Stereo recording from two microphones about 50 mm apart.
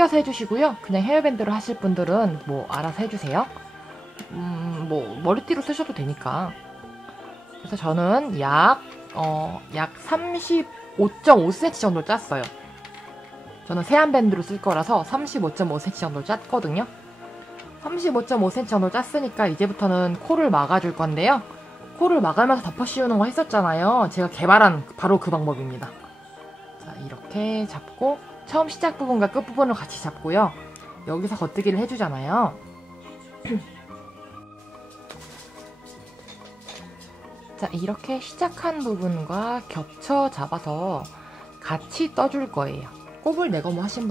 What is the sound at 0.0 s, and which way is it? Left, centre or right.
A woman's voice, centre.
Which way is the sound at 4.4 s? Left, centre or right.
Centre.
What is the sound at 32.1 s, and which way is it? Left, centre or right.
Speech, centre.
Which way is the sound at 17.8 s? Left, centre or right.
Left.